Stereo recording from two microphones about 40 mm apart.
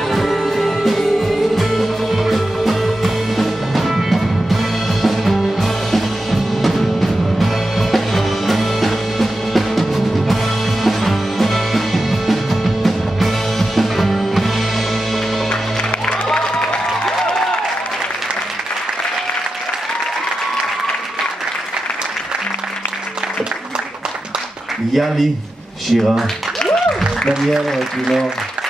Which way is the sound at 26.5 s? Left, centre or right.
Centre.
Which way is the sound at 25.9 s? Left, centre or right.
Centre.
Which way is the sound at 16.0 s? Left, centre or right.
Centre.